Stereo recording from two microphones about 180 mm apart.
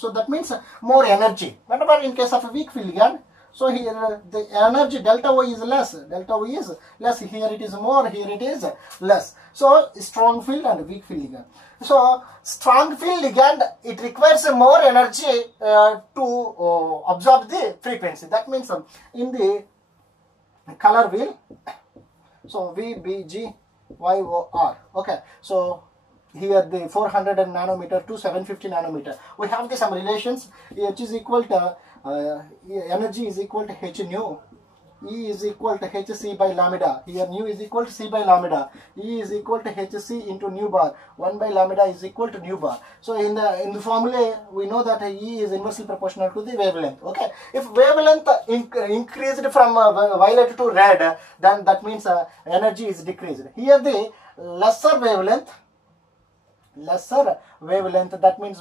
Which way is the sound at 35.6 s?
10° right (ahead or behind).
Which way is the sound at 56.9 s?
5° right (ahead or behind).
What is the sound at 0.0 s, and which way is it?
Speech, 10° left (ahead or behind).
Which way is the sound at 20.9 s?
5° right (ahead or behind).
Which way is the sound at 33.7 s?
Centre (ahead or behind).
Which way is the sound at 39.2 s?
Centre (ahead or behind).